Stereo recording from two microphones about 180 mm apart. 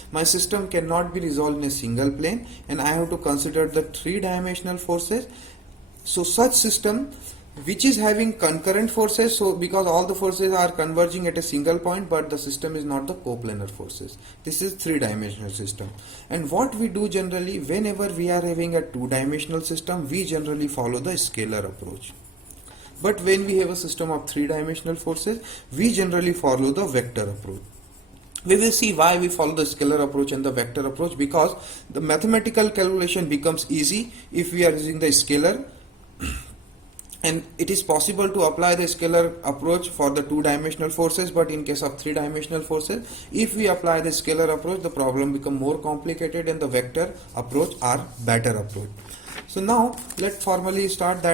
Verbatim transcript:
My system cannot be resolved in a single plane and I have to consider the three-dimensional forces. So such system which is having concurrent forces, so because all the forces are converging at a single point but the system is not the coplanar forces. This is three-dimensional system. And what we do generally, whenever we are having a two-dimensional system, we generally follow the scalar approach. But when we have a system of three-dimensional forces, we generally follow the vector approach. We will see why we follow the scalar approach and the vector approach, because the mathematical calculation becomes easy if we are using the scalar. And it is possible to apply the scalar approach for the two-dimensional forces, but in case of three-dimensional forces, if we apply the scalar approach, the problem becomes more complicated and the vector approach are better approach. So now let's formally start that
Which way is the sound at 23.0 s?
35° right (ahead or behind).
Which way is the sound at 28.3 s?
35° right (ahead or behind).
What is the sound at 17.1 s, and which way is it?
A man's voice, 35° right (ahead or behind).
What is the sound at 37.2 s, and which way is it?
A man's voice, 40° right (ahead or behind).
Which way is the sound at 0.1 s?
35° right (ahead or behind).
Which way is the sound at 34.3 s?
35° right (ahead or behind).